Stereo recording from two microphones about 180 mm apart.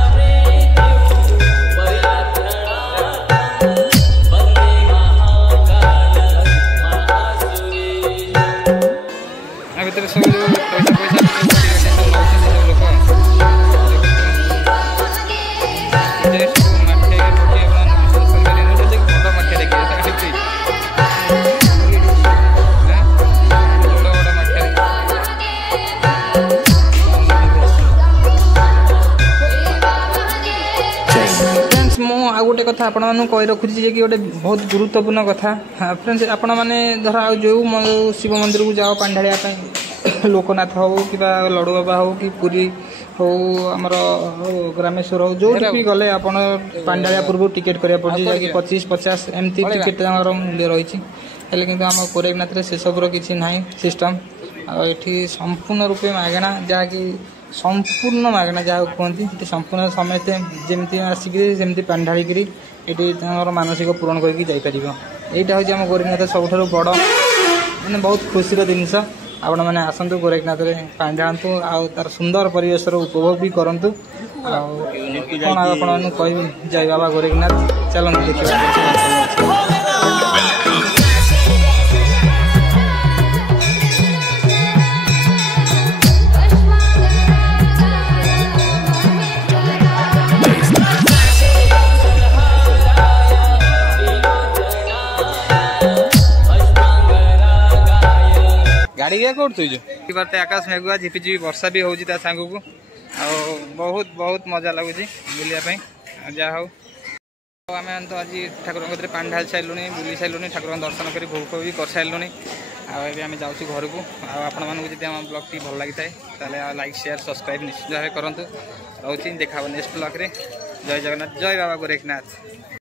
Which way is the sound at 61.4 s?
15° right (ahead or behind).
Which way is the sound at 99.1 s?
20° right (ahead or behind).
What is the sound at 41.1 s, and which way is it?
A man's voice, 15° right (ahead or behind).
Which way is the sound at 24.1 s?
Centre (ahead or behind).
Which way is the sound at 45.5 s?
35° right (ahead or behind).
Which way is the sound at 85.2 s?
Centre (ahead or behind).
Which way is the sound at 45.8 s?
15° right (ahead or behind).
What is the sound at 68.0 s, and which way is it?
A man's voice, 15° right (ahead or behind).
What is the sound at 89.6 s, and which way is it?
Music, centre (ahead or behind).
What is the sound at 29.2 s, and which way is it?
Music, centre (ahead or behind).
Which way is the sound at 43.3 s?
15° right (ahead or behind).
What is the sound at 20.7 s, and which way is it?
Music, centre (ahead or behind).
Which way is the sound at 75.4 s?
10° right (ahead or behind).